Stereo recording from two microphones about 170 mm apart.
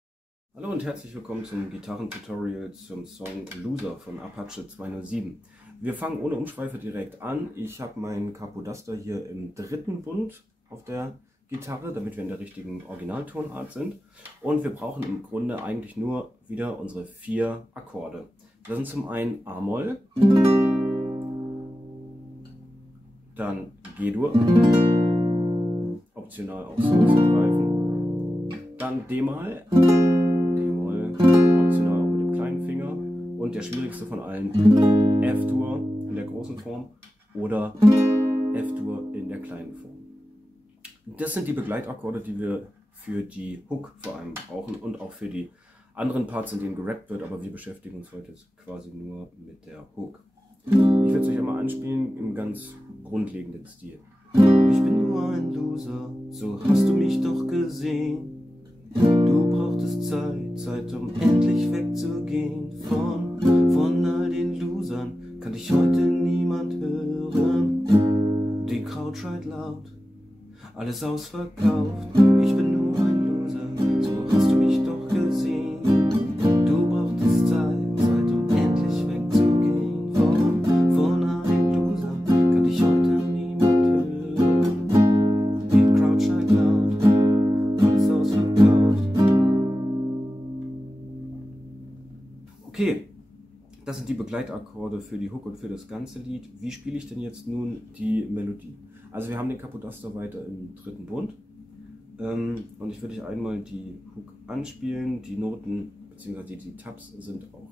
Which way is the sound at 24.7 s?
25° right (ahead or behind).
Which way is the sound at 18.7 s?
10° right (ahead or behind).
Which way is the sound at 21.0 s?
25° right (ahead or behind).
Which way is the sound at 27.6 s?
15° right (ahead or behind).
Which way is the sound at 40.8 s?
10° right (ahead or behind).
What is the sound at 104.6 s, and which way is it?
Speech, 5° right (ahead or behind).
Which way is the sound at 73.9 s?
Centre (ahead or behind).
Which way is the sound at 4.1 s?
10° right (ahead or behind).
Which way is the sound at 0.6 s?
5° right (ahead or behind).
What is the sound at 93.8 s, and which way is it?
Speech, 5° right (ahead or behind).